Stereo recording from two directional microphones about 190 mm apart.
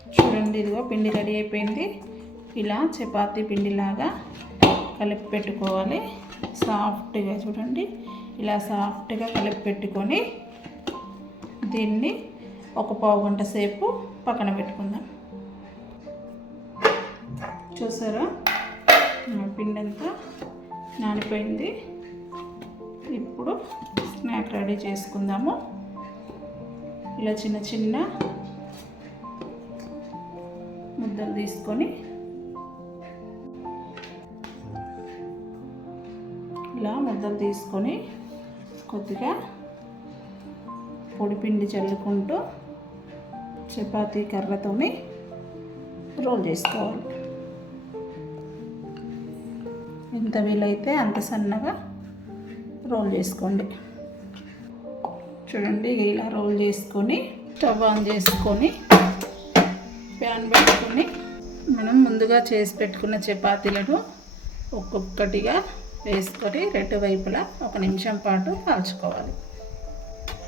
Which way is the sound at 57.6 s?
40° right (ahead or behind).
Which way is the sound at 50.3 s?
20° left (ahead or behind).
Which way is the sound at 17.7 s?
10° left (ahead or behind).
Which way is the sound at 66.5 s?
50° right (ahead or behind).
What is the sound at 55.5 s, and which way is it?
A woman's voice, 20° left (ahead or behind).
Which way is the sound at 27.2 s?
5° left (ahead or behind).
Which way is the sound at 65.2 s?
35° right (ahead or behind).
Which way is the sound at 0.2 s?
5° left (ahead or behind).